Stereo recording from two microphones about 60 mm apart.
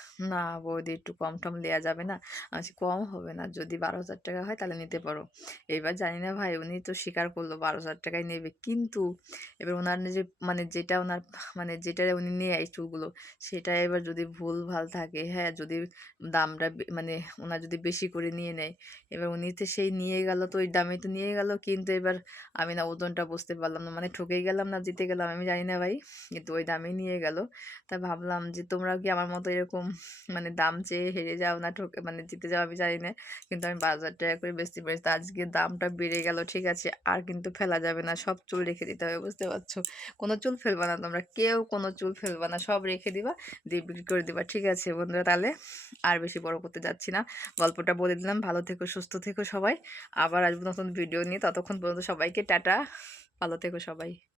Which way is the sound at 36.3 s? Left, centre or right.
Left.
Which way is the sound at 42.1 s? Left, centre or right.
Left.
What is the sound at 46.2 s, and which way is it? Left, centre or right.
Speech, left.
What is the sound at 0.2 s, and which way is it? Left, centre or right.
Speech, left.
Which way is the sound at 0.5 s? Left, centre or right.
Left.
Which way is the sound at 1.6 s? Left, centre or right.
Left.